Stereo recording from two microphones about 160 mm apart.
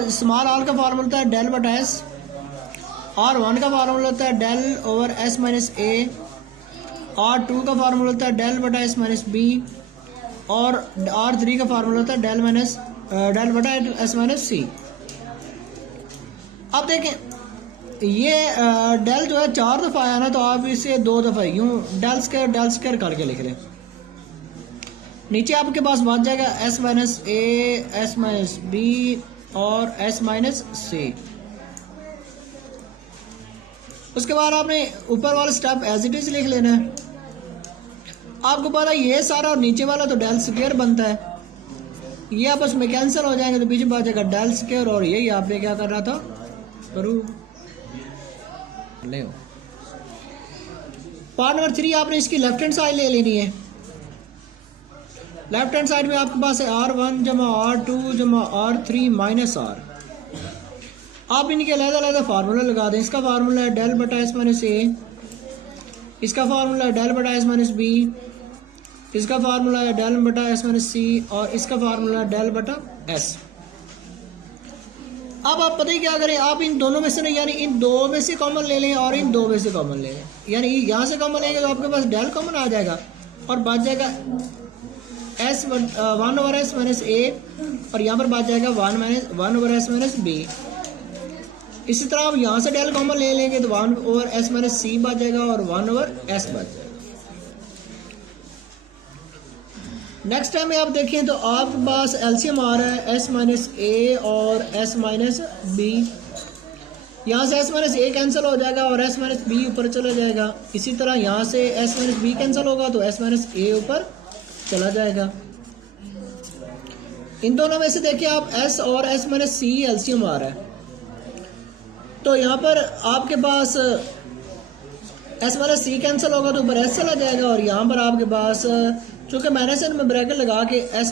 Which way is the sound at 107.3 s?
45° right (ahead or behind).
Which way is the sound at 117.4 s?
45° right (ahead or behind).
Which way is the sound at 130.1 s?
45° right (ahead or behind).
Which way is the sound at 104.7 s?
40° right (ahead or behind).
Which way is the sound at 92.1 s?
45° right (ahead or behind).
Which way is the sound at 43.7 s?
70° right (ahead or behind).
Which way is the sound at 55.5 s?
45° right (ahead or behind).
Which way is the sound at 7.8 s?
60° right (ahead or behind).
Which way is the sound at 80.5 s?
50° right (ahead or behind).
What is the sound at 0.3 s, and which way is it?
Speech, 55° right (ahead or behind).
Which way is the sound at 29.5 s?
70° right (ahead or behind).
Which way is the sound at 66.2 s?
50° right (ahead or behind).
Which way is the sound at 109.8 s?
40° right (ahead or behind).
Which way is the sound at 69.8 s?
50° right (ahead or behind).